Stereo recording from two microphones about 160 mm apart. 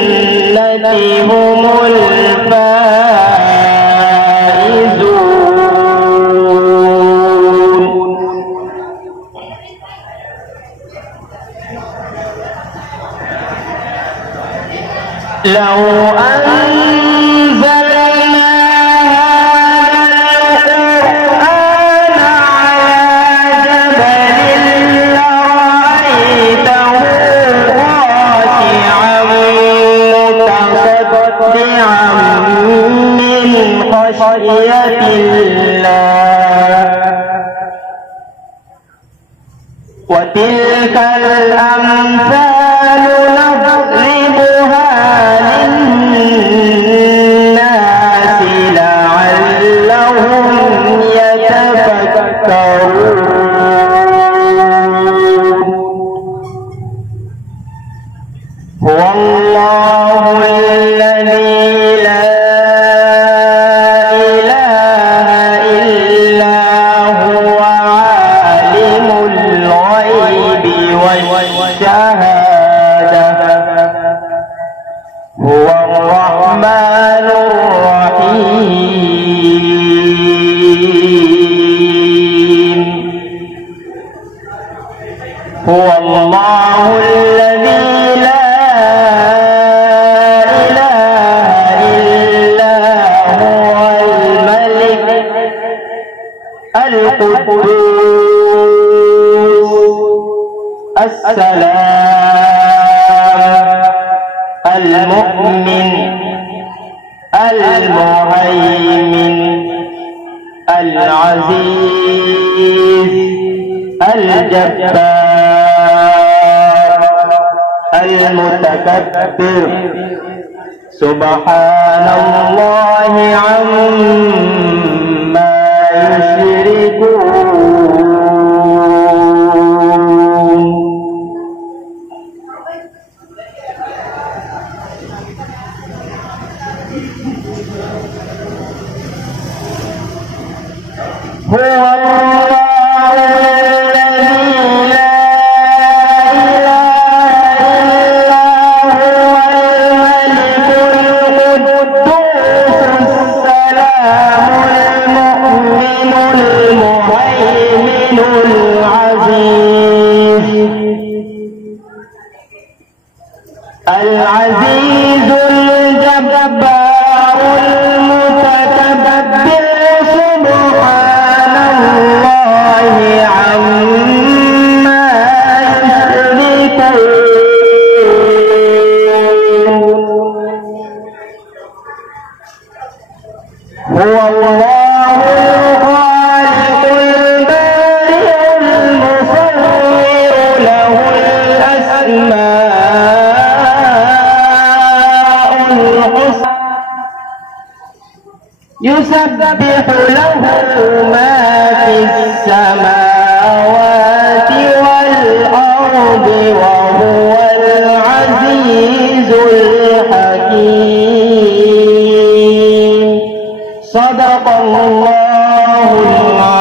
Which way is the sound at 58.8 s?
25° right (ahead or behind).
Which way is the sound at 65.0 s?
25° right (ahead or behind).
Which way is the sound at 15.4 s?
30° right (ahead or behind).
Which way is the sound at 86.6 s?
25° right (ahead or behind).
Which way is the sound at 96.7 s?
30° right (ahead or behind).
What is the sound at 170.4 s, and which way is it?
Music, 40° right (ahead or behind).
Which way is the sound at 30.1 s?
25° right (ahead or behind).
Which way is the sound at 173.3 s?
20° right (ahead or behind).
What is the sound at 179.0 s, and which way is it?
Shofar, 50° right (ahead or behind).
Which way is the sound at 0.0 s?
35° right (ahead or behind).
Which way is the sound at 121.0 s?
25° right (ahead or behind).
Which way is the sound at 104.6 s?
25° right (ahead or behind).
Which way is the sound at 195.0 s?
30° right (ahead or behind).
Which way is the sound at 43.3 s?
25° right (ahead or behind).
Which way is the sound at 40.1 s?
25° right (ahead or behind).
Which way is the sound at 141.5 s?
25° right (ahead or behind).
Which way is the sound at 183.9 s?
15° right (ahead or behind).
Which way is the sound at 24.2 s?
15° right (ahead or behind).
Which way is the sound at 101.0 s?
30° right (ahead or behind).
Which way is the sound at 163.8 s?
30° right (ahead or behind).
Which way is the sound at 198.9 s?
25° right (ahead or behind).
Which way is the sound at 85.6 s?
25° right (ahead or behind).